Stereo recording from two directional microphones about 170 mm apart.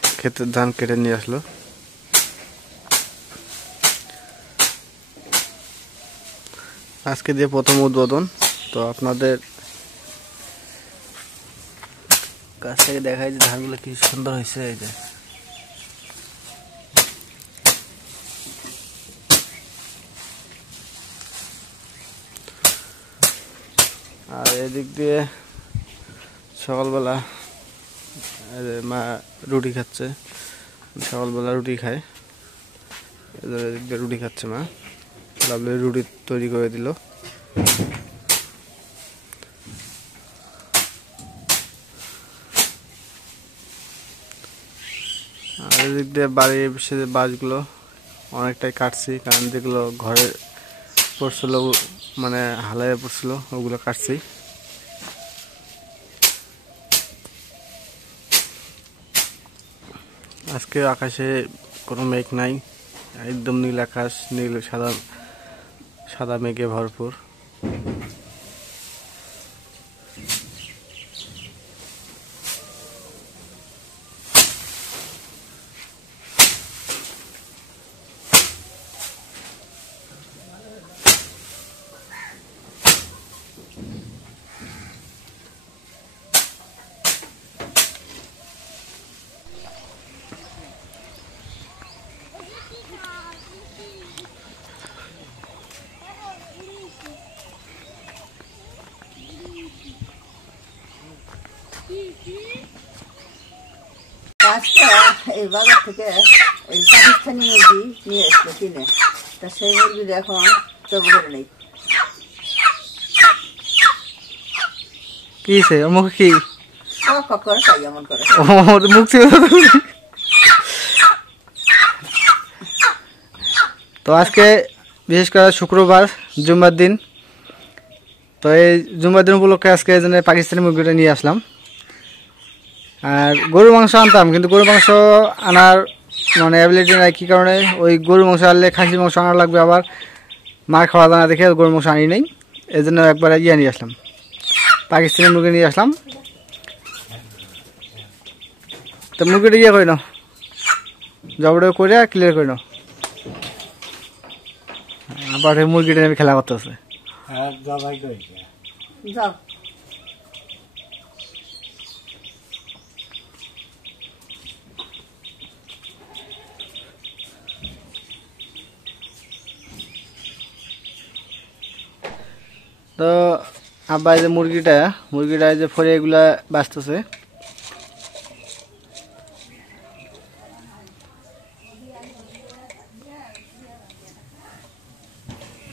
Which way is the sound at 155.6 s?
5° left (ahead or behind).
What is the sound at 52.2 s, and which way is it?
Speech, 15° right (ahead or behind).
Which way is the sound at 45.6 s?
15° right (ahead or behind).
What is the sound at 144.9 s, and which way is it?
Speech, 5° left (ahead or behind).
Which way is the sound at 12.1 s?
20° right (ahead or behind).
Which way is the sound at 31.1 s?
5° right (ahead or behind).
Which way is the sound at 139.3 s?
5° left (ahead or behind).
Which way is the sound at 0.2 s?
Centre (ahead or behind).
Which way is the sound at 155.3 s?
5° right (ahead or behind).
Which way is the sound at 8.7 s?
20° right (ahead or behind).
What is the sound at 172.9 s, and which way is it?
Speech, 5° right (ahead or behind).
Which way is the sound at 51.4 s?
25° right (ahead or behind).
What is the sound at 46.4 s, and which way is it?
Speech, 10° right (ahead or behind).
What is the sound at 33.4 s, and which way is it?
Speech, 5° right (ahead or behind).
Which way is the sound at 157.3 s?
40° left (ahead or behind).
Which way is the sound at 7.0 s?
Centre (ahead or behind).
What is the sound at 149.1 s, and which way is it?
Speech, 10° left (ahead or behind).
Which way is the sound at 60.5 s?
15° right (ahead or behind).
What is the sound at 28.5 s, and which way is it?
Speech, 5° right (ahead or behind).